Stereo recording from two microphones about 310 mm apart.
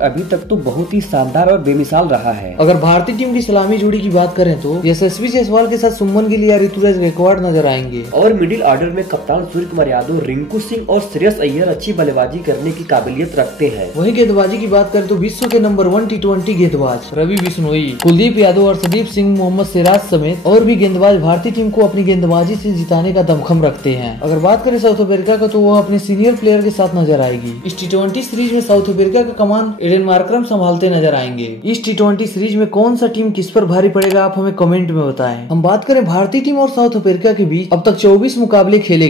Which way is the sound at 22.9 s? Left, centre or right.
Centre.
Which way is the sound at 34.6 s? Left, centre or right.
Centre.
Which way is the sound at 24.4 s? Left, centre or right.
Centre.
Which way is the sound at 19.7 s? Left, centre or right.
Centre.